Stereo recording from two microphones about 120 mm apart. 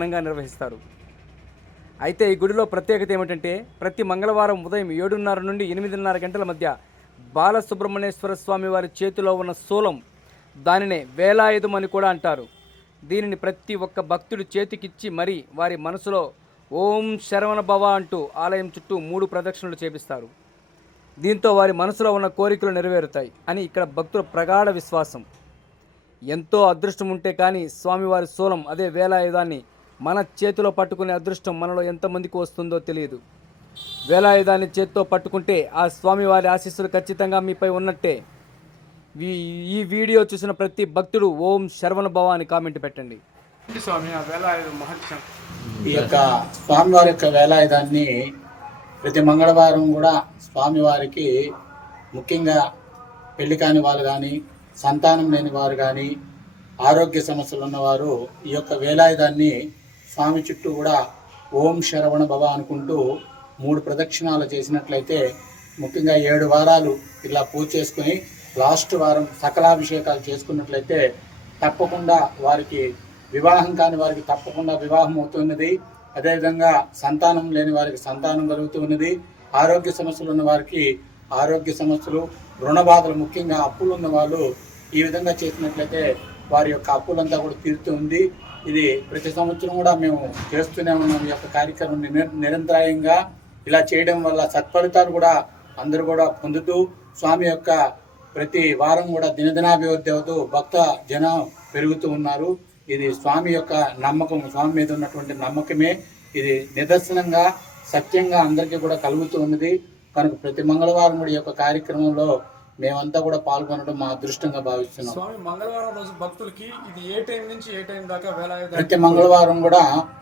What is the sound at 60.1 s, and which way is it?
Speech, 30° right (ahead or behind).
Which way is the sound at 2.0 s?
20° left (ahead or behind).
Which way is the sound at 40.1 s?
35° left (ahead or behind).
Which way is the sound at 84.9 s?
25° right (ahead or behind).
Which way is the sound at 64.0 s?
30° right (ahead or behind).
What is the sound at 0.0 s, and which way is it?
Speech, 15° left (ahead or behind).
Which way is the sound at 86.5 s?
25° right (ahead or behind).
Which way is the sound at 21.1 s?
25° left (ahead or behind).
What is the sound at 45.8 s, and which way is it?
A man's voice, 25° right (ahead or behind).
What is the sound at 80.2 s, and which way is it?
A man's voice, 30° right (ahead or behind).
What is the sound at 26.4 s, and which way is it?
Speech, 30° left (ahead or behind).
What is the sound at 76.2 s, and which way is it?
A man's voice, 30° right (ahead or behind).